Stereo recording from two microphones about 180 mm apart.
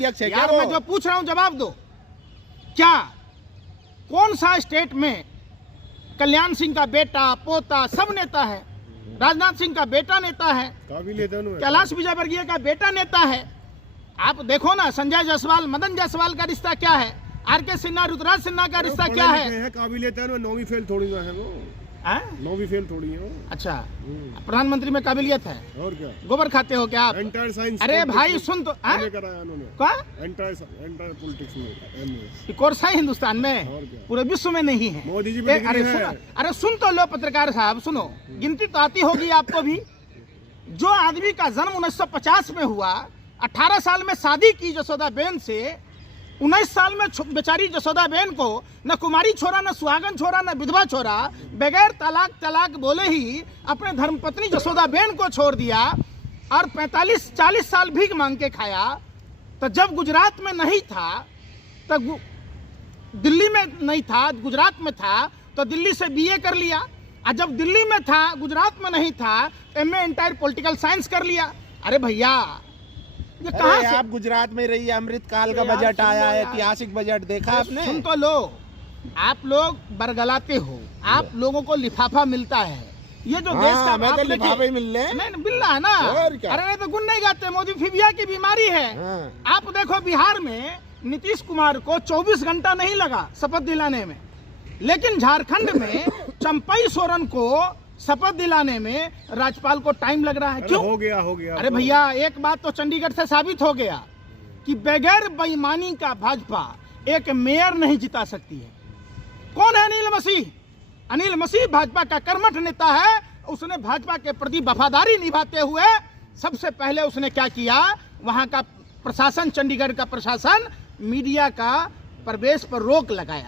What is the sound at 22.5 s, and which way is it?
Speech, 55° right (ahead or behind).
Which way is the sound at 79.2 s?
25° left (ahead or behind).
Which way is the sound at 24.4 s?
30° left (ahead or behind).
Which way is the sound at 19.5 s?
60° right (ahead or behind).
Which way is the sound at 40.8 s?
20° left (ahead or behind).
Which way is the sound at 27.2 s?
55° right (ahead or behind).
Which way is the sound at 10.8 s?
55° right (ahead or behind).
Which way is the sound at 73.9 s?
40° right (ahead or behind).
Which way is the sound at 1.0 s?
25° left (ahead or behind).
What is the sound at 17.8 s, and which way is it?
Speech, 30° left (ahead or behind).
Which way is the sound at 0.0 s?
40° right (ahead or behind).